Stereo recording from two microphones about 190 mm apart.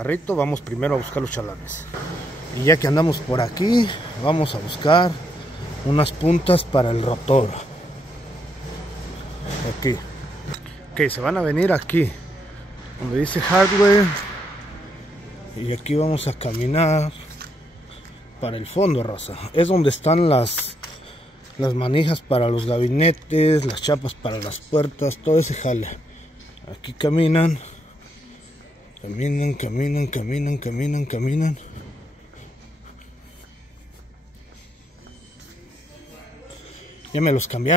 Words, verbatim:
Carrito, vamos primero a buscar los chalanes. Y ya que andamos por aquí, vamos a buscar unas puntas para el rotor. Aquí. Ok, se van a venir aquí, donde dice hardware. Y aquí vamos a caminar para el fondo, raza. Es donde están las, las manijas para los gabinetes, las chapas para las puertas, todo ese jale. Aquí caminan. Caminan, caminan, caminan, caminan, caminan. Ya me los cambiaron.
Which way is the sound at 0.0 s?
10° left (ahead or behind).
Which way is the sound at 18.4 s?
30° left (ahead or behind).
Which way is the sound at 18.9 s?
30° left (ahead or behind).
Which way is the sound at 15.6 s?
35° left (ahead or behind).